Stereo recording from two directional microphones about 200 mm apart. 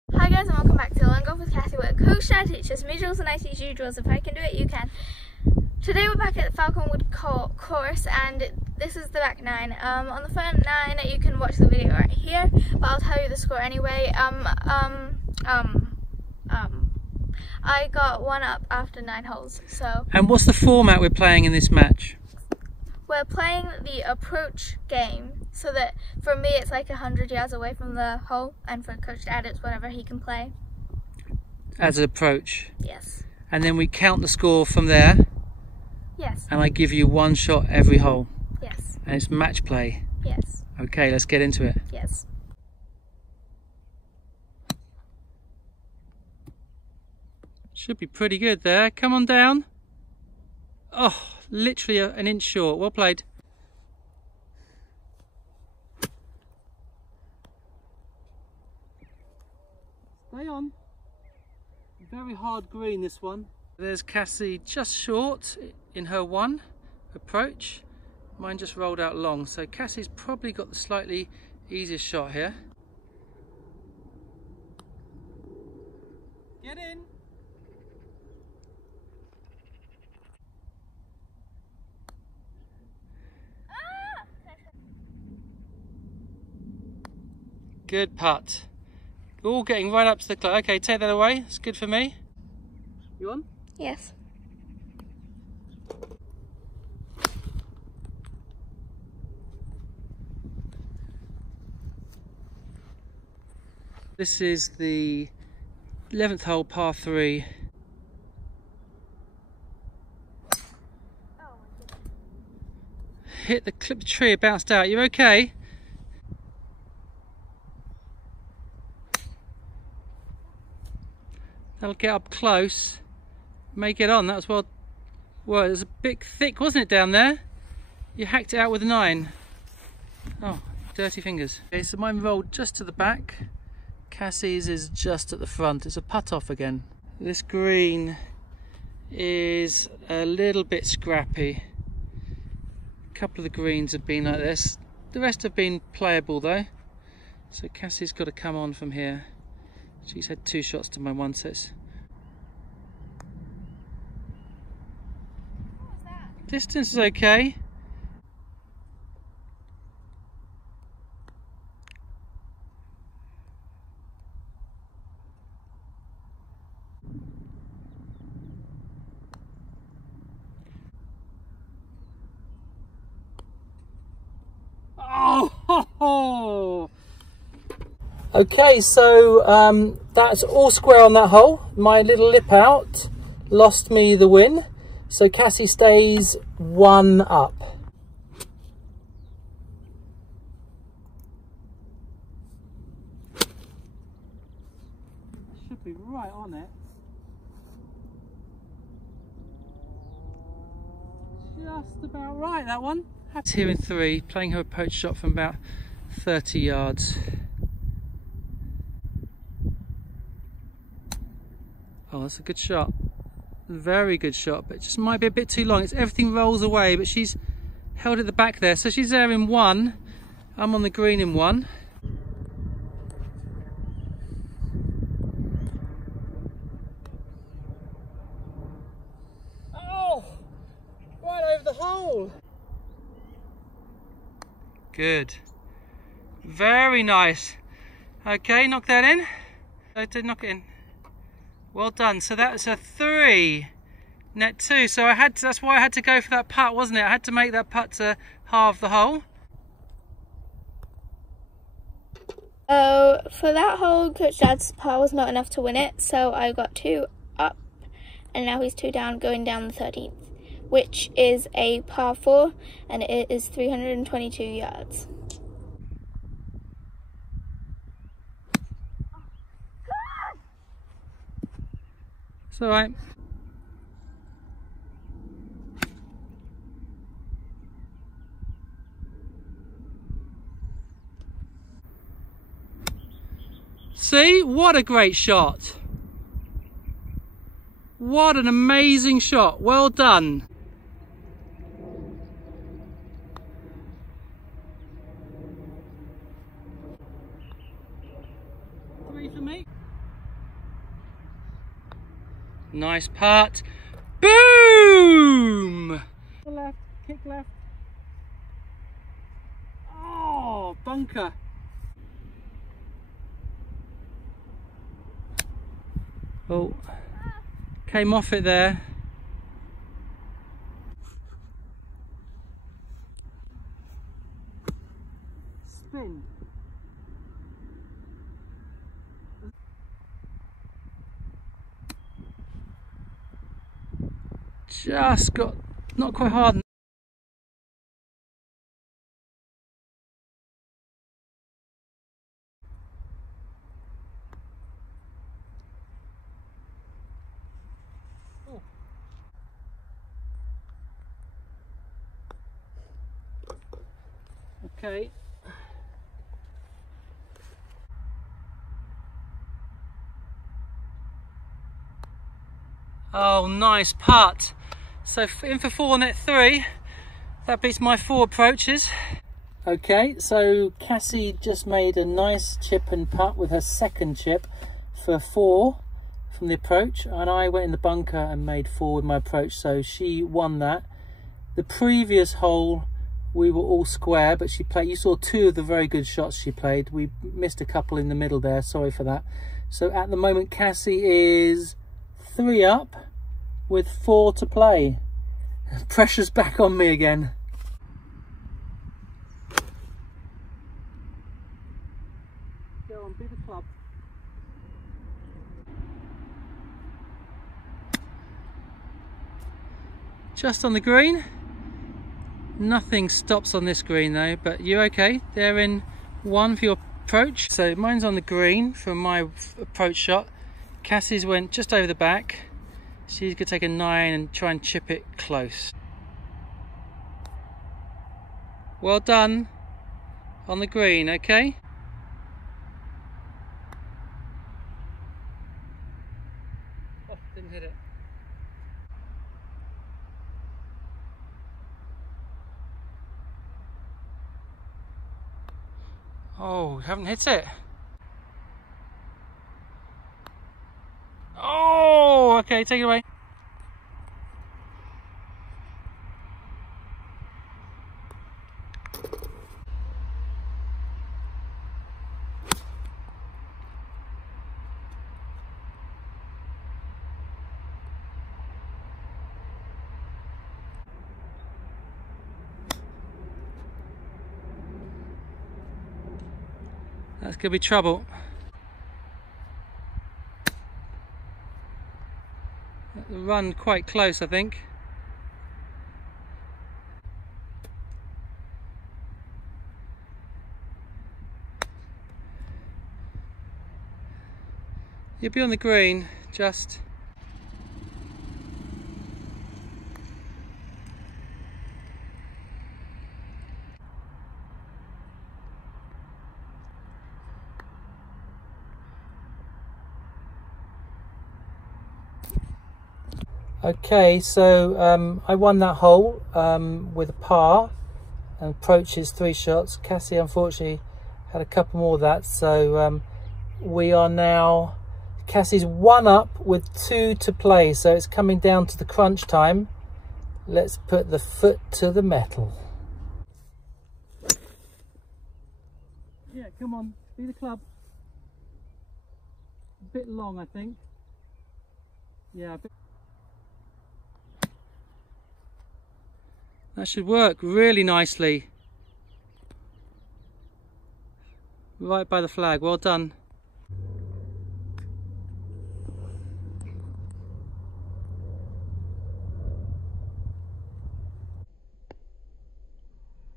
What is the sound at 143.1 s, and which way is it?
Speech, 10° right (ahead or behind).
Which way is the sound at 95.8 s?
Centre (ahead or behind).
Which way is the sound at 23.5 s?
5° right (ahead or behind).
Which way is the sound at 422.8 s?
10° right (ahead or behind).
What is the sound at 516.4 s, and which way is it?
Speech, 15° left (ahead or behind).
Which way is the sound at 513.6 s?
20° left (ahead or behind).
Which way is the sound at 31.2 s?
10° right (ahead or behind).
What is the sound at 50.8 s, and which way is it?
Speech, 10° right (ahead or behind).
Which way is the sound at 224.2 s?
Centre (ahead or behind).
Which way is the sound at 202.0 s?
20° right (ahead or behind).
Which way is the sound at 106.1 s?
5° right (ahead or behind).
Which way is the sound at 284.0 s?
5° right (ahead or behind).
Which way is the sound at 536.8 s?
10° right (ahead or behind).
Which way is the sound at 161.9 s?
Centre (ahead or behind).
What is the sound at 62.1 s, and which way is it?
Speech, 10° right (ahead or behind).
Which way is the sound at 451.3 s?
10° right (ahead or behind).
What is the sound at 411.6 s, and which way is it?
Vehicle, 30° left (ahead or behind).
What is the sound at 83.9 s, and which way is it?
Vehicle, 5° right (ahead or behind).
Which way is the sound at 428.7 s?
10° right (ahead or behind).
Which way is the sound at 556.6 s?
Centre (ahead or behind).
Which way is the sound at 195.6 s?
5° right (ahead or behind).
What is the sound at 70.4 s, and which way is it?
Speech, 10° right (ahead or behind).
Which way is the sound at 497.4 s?
25° left (ahead or behind).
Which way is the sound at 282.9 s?
5° right (ahead or behind).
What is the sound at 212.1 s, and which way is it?
A man's voice, 10° right (ahead or behind).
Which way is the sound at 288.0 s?
10° right (ahead or behind).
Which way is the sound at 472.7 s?
5° right (ahead or behind).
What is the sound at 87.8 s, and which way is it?
A man's voice, 5° right (ahead or behind).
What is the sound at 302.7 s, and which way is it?
Vehicle, 5° right (ahead or behind).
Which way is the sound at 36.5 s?
10° right (ahead or behind).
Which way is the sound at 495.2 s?
10° right (ahead or behind).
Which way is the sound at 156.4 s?
10° right (ahead or behind).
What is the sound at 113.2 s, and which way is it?
Speech, 5° right (ahead or behind).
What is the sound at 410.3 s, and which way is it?
Speech, 10° right (ahead or behind).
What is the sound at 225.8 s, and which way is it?
Vehicle, 10° left (ahead or behind).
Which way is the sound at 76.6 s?
5° left (ahead or behind).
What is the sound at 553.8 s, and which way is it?
Rumble, 35° right (ahead or behind).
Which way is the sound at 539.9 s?
10° right (ahead or behind).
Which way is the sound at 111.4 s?
5° right (ahead or behind).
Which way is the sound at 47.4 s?
10° right (ahead or behind).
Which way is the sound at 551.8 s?
10° right (ahead or behind).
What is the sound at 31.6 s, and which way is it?
Speech, 10° right (ahead or behind).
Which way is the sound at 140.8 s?
5° right (ahead or behind).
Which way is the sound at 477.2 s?
10° right (ahead or behind).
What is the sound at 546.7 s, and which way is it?
Speech, 10° right (ahead or behind).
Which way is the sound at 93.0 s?
5° right (ahead or behind).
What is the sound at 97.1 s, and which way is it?
Whip, 5° right (ahead or behind).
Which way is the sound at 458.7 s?
5° left (ahead or behind).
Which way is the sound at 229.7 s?
25° left (ahead or behind).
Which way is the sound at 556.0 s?
15° right (ahead or behind).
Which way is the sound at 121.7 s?
5° right (ahead or behind).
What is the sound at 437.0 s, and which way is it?
Vehicle, 50° right (ahead or behind).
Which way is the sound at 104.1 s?
5° right (ahead or behind).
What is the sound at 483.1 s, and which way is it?
Speech, 10° right (ahead or behind).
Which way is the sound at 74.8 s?
5° right (ahead or behind).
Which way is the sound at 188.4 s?
Centre (ahead or behind).